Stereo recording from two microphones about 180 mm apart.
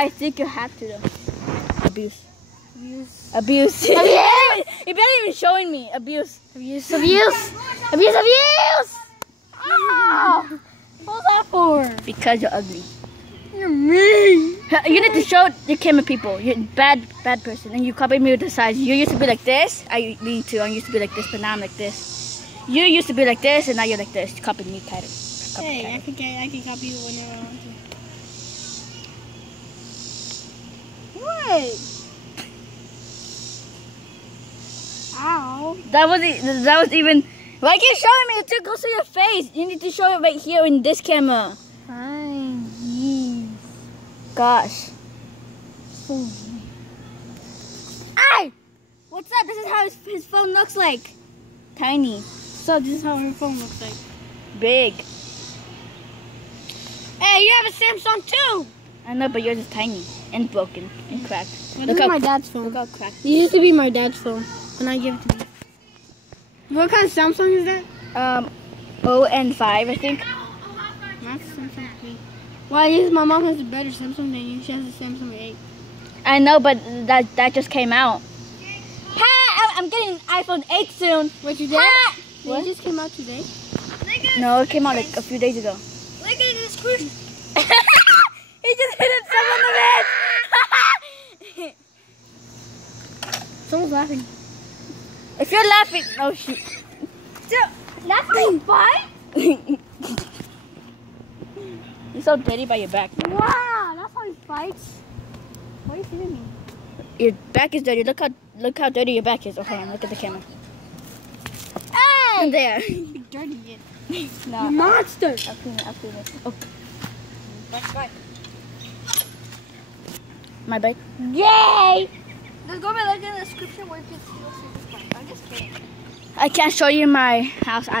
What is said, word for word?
I think you have to though. Abuse. Abuse. Abuse. Abuse. You better even showing me. Abuse. Abuse. Abuse. Abuse. Abuse. Oh. What was that for? Because you're ugly. You're mean. You need to show the camera people. You're a bad, bad person. And you copied me with the size. You used to be like this. I me too. I used to be like this, but now I'm like this. You used to be like this, and now you're like this. You copied me tighter. Copy hey, tighter. I can get, I can copy you whenever I want to. Wait. Ow. That was that was even. Why keep showing me? It's too close to your face. You need to show it right here in this camera. Fine. Jeez. Gosh. Oh. Ay! What's up? This is how his, his phone looks like. Tiny. So this is how her phone looks like. Big. Hey, you have a Samsung too. I know, but yours is tiny and broken and cracked. What look is how, my dad's phone? Look how cracked. It used to be my dad's phone when I gave it to me. What kind of Samsung is that? Um, O N five, I think. That's Samsung eight. Why is my mom has a better Samsung than you? She has a Samsung eight. I know, but that that just came out. Ha! I'm getting an iPhone eight soon. What you did? Ha! What? It just came out today? No, it came out like a few days ago. Look at this cruise. He just hit himself on the head. Someone's laughing. If you're laughing, oh shoot. So, that's how you fight? You're so dirty by your back. Wow, that's how he fights. Why are you hitting me? Your back is dirty. Look how look how dirty your back is. Oh, hold on, look at the camera. Hey! There. You're dirty it. No. You monster. I'll clean it. I'll clean it. Oh. That's right. My bike. Yay! Just go by look in the description where you can see. I'm just kidding. I can't show you my house.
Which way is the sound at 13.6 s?
55° left (ahead or behind).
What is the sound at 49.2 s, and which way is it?
A woman's voice, 40° left (ahead or behind).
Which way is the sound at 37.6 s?
30° left (ahead or behind).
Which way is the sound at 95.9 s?
10° left (ahead or behind).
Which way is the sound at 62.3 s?
30° right (ahead or behind).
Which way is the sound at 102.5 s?
35° right (ahead or behind).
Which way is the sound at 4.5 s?
30° left (ahead or behind).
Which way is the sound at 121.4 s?
35° right (ahead or behind).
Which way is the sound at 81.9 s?
10° right (ahead or behind).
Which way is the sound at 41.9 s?
20° right (ahead or behind).